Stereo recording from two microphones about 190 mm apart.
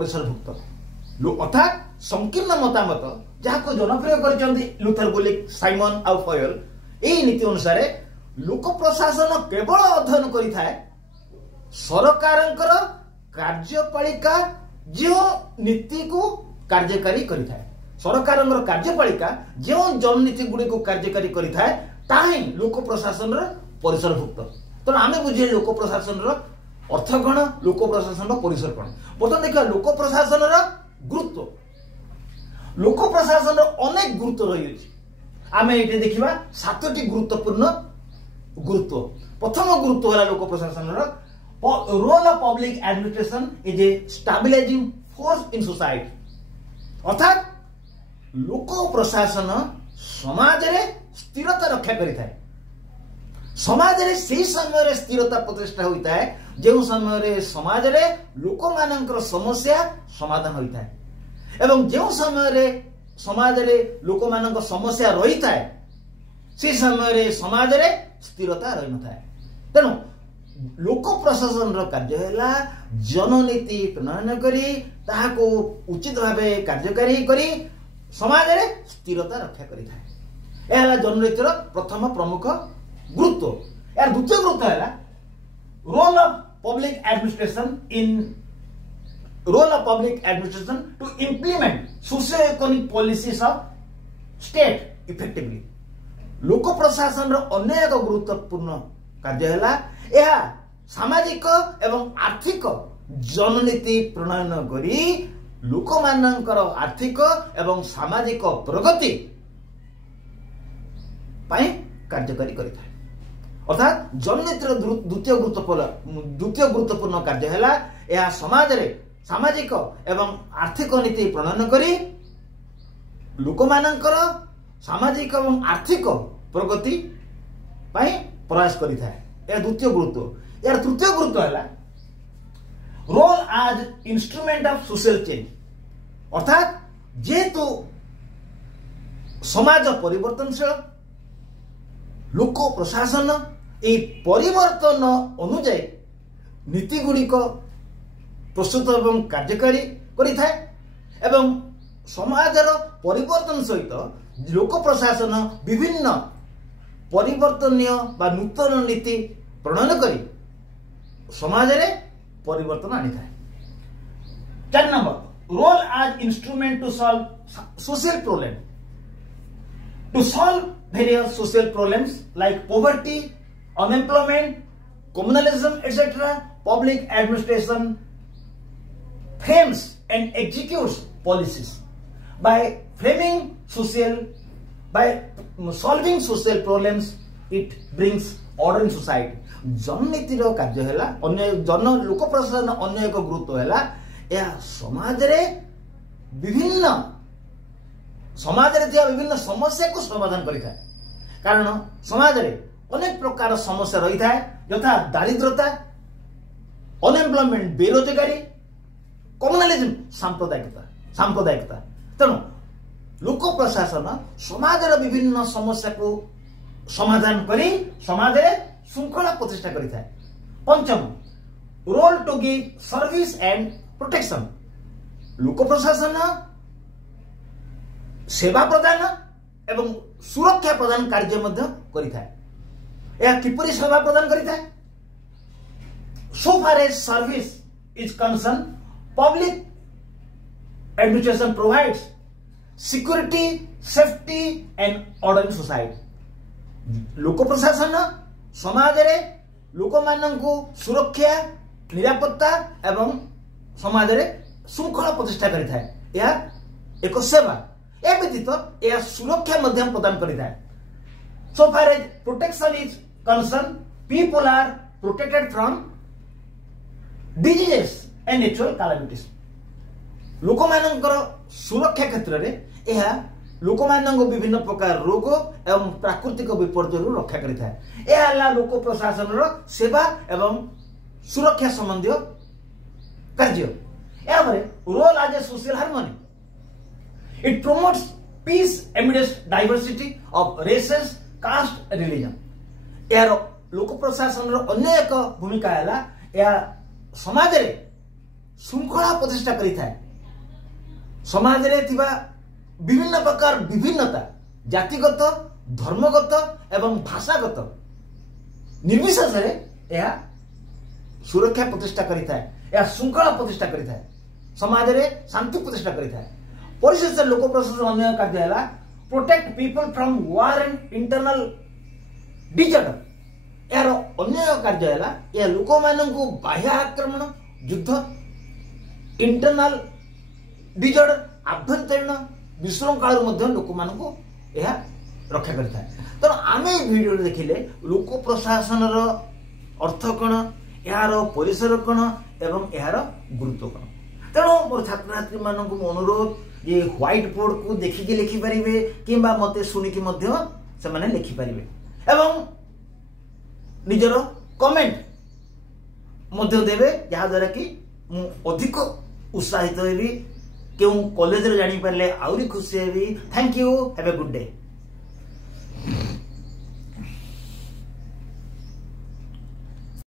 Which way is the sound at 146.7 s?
20° right (ahead or behind).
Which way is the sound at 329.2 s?
20° right (ahead or behind).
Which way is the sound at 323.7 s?
25° right (ahead or behind).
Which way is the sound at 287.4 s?
15° right (ahead or behind).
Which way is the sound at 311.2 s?
20° right (ahead or behind).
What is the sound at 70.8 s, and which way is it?
Speech, 20° right (ahead or behind).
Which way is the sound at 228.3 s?
20° right (ahead or behind).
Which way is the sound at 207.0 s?
20° right (ahead or behind).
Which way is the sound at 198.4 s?
20° right (ahead or behind).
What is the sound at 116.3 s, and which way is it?
Speech, 20° right (ahead or behind).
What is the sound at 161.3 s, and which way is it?
A man's voice, 20° right (ahead or behind).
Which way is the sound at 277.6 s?
15° right (ahead or behind).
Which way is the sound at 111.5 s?
20° right (ahead or behind).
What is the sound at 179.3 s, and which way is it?
A man's voice, 15° right (ahead or behind).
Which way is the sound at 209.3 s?
20° right (ahead or behind).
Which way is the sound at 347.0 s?
15° left (ahead or behind).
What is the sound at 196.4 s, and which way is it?
A man's voice, 20° right (ahead or behind).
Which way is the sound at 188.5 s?
15° right (ahead or behind).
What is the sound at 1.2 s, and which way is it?
Speech, 20° right (ahead or behind).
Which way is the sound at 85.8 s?
10° right (ahead or behind).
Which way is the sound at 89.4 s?
20° right (ahead or behind).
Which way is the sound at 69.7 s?
20° right (ahead or behind).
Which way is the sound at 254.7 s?
20° right (ahead or behind).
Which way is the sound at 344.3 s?
10° left (ahead or behind).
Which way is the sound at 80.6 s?
25° right (ahead or behind).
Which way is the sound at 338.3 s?
5° left (ahead or behind).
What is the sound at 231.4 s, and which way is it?
Speech, 20° right (ahead or behind).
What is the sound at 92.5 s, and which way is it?
Speech, 15° right (ahead or behind).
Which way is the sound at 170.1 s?
10° right (ahead or behind).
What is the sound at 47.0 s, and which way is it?
Speech, 20° right (ahead or behind).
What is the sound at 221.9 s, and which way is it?
A man's voice, 15° right (ahead or behind).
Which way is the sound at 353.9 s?
15° left (ahead or behind).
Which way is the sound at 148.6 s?
20° right (ahead or behind).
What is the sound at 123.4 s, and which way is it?
Speech, 20° right (ahead or behind).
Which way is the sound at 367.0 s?
40° left (ahead or behind).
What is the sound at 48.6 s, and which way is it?
Speech, 20° right (ahead or behind).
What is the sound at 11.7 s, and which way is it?
Speech, 20° right (ahead or behind).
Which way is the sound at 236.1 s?
15° right (ahead or behind).